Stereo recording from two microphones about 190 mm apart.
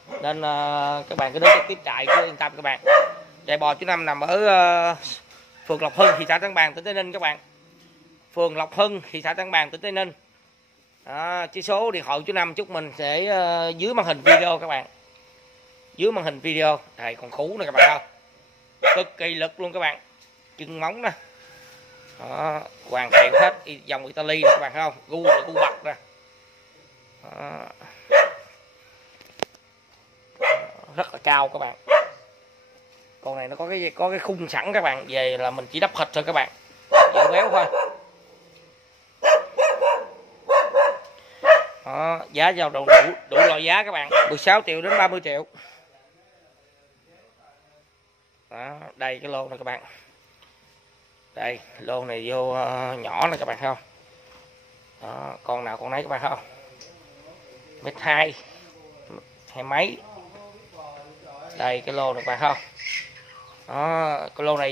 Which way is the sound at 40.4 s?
25° right (ahead or behind).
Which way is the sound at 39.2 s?
40° right (ahead or behind).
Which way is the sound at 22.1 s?
Centre (ahead or behind).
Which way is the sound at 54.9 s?
5° left (ahead or behind).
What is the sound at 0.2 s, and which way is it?
Speech, 10° left (ahead or behind).